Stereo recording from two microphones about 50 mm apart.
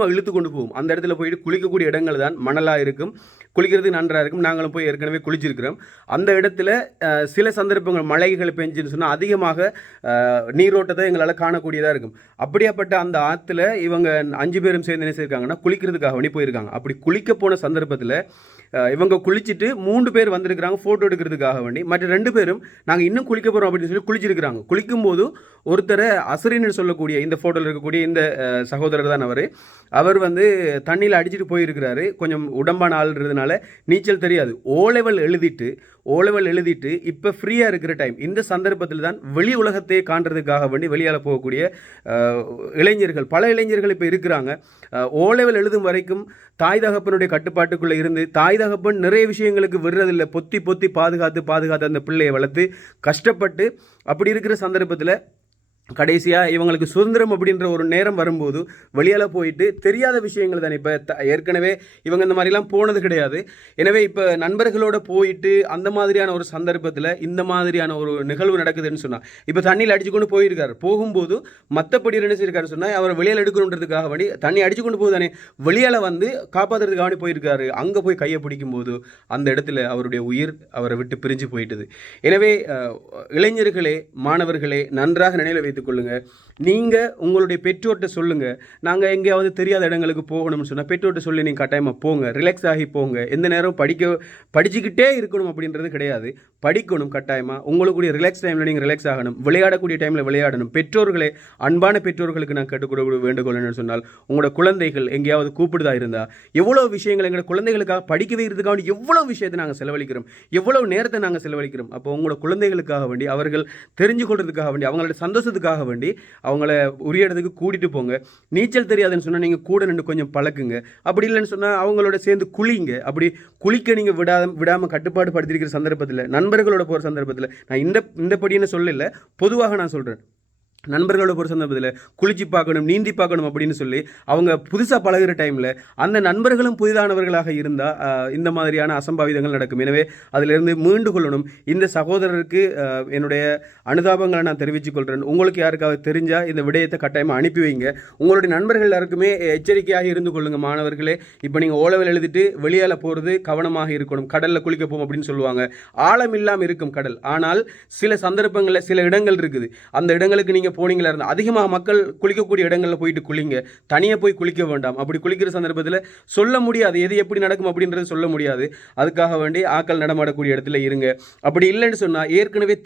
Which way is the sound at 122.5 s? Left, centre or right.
Left.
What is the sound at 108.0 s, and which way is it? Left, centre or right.
A man's voice, left.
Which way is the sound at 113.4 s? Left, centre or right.
Left.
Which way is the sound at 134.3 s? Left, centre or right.
Left.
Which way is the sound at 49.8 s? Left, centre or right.
Left.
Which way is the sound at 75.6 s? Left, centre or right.
Left.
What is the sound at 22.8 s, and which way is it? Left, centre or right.
A man's voice, left.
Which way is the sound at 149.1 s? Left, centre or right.
Left.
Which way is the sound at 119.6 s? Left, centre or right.
Left.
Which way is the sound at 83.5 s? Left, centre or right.
Left.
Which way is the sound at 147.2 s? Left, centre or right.
Left.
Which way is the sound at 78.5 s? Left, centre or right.
Left.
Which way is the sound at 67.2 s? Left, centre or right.
Left.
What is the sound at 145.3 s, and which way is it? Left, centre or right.
Speech, left.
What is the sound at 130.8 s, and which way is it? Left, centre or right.
A man's voice, left.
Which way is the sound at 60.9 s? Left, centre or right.
Left.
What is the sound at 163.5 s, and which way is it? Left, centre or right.
Speech, left.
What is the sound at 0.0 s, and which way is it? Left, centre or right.
A man's voice, left.